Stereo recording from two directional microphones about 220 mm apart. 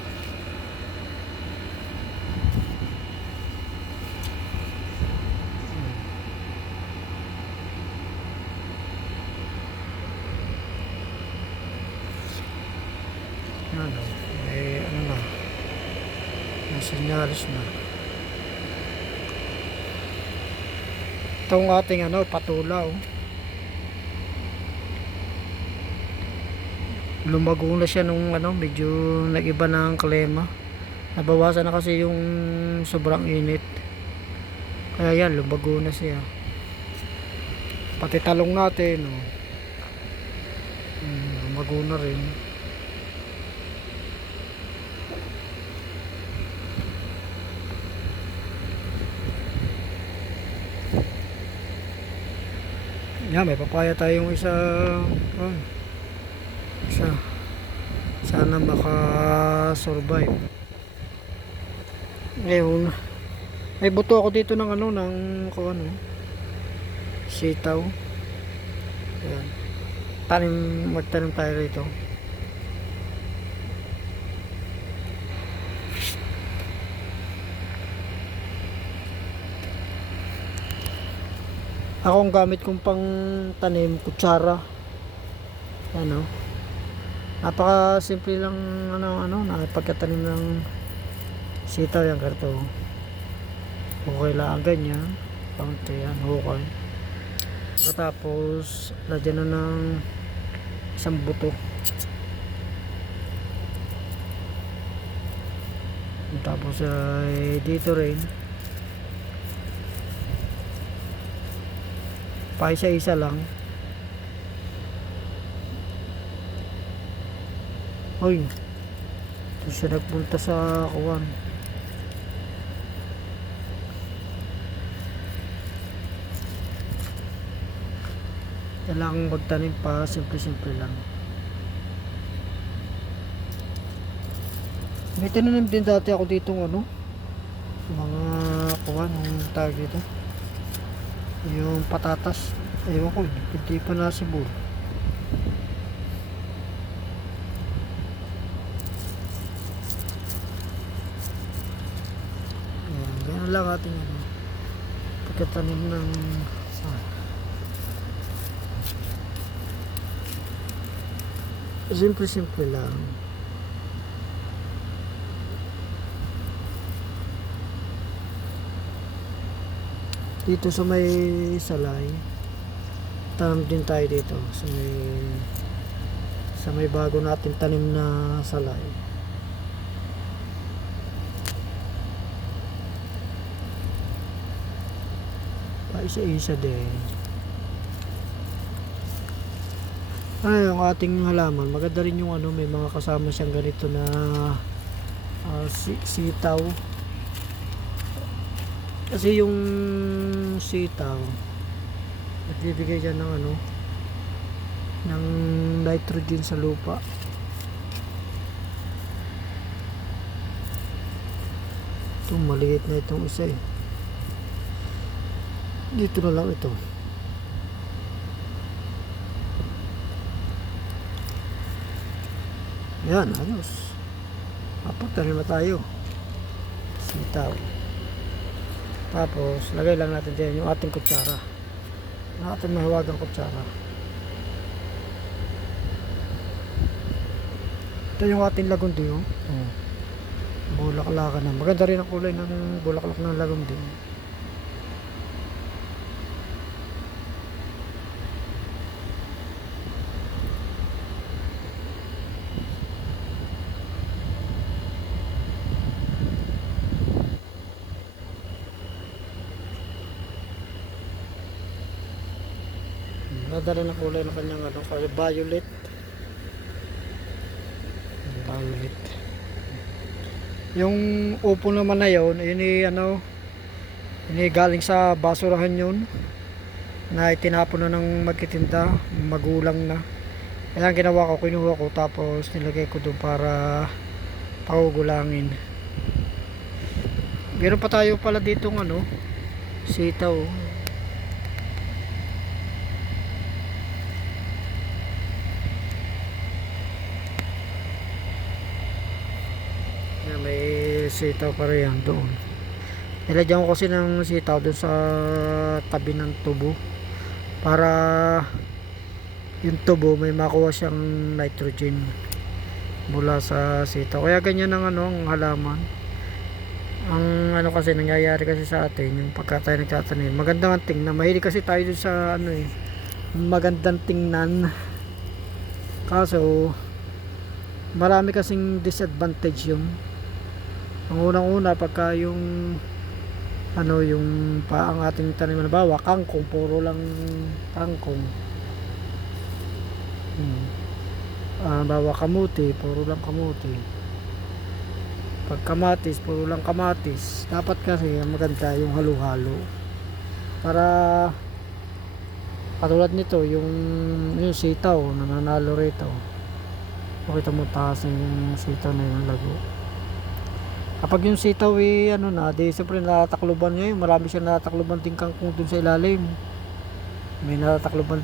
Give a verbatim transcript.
Ano, eh, ano na, nasinyalis na. Itong ating ano, patulaw. Lumago na siya nung ano, medyo nag-iba na ang klima. Nabawasan na kasi yung sobrang init. Kaya yan, lumago na siya. Pati talong natin, oh. Hmm, lumago na rin. Yan, may papaya tayong isa, oh, isa. Sana maka-survive. Ngayon, may buto ako dito ng ano, ng kung ano, sitaw. Yan. Tanim, magtanim tayo rito. Ako ang gamit kong pang tanim, kutsara. Ano? Napaka simple lang ano ano na pagkatanim ng sitaw yan ganito. Okay lang ganyan. Pangti yan, hukay. Tapos lagyan na ng isang buto. Tapos ay dito rin. Pa isa-isa lang. Hoy. Ito siya nagpunta sa kawan. Kailangan magtanim pa, simple-simple lang. May tinanim din dati ako dito ano. Mga kawan, ang tawag dito. Yung patatas, ewan ko, hindi pa nasibol. Ayan, ganyan lang ating ano, pagkatanim ng ah. Simple-simple lang. Dito sa may salay, tanim din tayo dito sa may sa may bago natin tanim na salay. Pa isa-isa din. Ay, ang ating halaman, maganda rin yung ano, may mga kasama siyang ganito na uh, sitaw. Kasi yung sitaw nagbibigay dyan ng ano, ng nitrogen sa lupa. Ito maliit na itong isa eh. Dito na lang ito. Yan, ayos. Papagtanim na tayo. Sitaw. Tapos, lagay lang natin din yung ating kutsara. Yung ating mahiwagang kutsara. Ito yung ating lagundi. Oh. Oh. Bulaklakan na. Maganda rin ang kulay ng bulaklak ng lagundi. Nadala ng kulay ng kanyang ano, violet. Violet. Yung upo naman na yun, yun ay ano, yun ay galing sa basurahan yun, na itinapon na ng magtitinda, magulang na. Kaya ang ginawa ko, kinuha ko, tapos nilagay ko doon para pagugulangin. Meron pa tayo pala ditong ano, sitaw. May sitaw pa rin yan doon. Nilagyan ko kasi ng sitaw doon sa tabi ng tubo para yung tubo may makuha siyang nitrogen mula sa sitaw. Kaya ganyan ang ano, ang halaman. Ang ano kasi nangyayari kasi sa atin yung pagka tayo nagtatanim, magandang tingnan. Mahilig kasi tayo doon sa ano eh, magandang tingnan. Kaso marami kasing disadvantage yun. Ang unang-una, pagka yung ano, yung pa ang ating tanim na bawa, kangkong, puro lang kangkong. Hmm. Uh, bawa kamuti, puro lang kamuti. Pag kamatis, puro lang kamatis. Dapat kasi maganda yung halo-halo. Para katulad nito, yung, yung sitaw, nananalo rito. Pakita mo taas yung sitaw na yung lago. Kapag yung sitaw eh, ano na, di siyempre natatakluban niya yun. Marami siyang natatakluban din kangkong dun sa ilalim. May natatakluban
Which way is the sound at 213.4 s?
20° right (ahead or behind).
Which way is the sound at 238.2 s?
10° right (ahead or behind).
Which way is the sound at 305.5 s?
5° right (ahead or behind).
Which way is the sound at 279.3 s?
25° right (ahead or behind).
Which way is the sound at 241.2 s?
15° right (ahead or behind).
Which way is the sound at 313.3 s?
5° right (ahead or behind).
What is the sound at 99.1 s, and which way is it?
Speech, 5° right (ahead or behind).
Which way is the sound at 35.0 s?
Centre (ahead or behind).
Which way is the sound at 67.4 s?
5° right (ahead or behind).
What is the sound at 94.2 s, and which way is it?
Speech, 10° right (ahead or behind).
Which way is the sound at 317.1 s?
35° right (ahead or behind).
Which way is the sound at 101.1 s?
Centre (ahead or behind).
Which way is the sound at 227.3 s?
10° right (ahead or behind).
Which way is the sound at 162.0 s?
15° right (ahead or behind).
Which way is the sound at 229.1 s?
5° right (ahead or behind).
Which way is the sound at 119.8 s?
10° right (ahead or behind).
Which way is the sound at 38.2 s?
10° right (ahead or behind).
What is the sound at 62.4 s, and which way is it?
Speech, 5° left (ahead or behind).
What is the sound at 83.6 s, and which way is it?
Speech, 20° right (ahead or behind).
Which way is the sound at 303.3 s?
15° right (ahead or behind).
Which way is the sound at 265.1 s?
35° right (ahead or behind).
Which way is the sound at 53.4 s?
5° right (ahead or behind).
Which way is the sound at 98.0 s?
10° left (ahead or behind).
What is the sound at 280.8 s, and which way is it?
Speech, centre (ahead or behind).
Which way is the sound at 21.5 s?
5° right (ahead or behind).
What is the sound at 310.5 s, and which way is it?
Speech, 30° right (ahead or behind).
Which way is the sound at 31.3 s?
25° right (ahead or behind).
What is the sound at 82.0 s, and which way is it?
Speech, 25° right (ahead or behind).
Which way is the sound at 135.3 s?
5° right (ahead or behind).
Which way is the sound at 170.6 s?
15° right (ahead or behind).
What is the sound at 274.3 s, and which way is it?
Speech, centre (ahead or behind).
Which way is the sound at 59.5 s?
10° right (ahead or behind).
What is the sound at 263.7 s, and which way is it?
Speech, 25° right (ahead or behind).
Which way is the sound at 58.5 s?
20° right (ahead or behind).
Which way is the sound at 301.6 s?
15° right (ahead or behind).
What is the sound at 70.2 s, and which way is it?
Speech, 5° left (ahead or behind).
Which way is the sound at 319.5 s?
20° right (ahead or behind).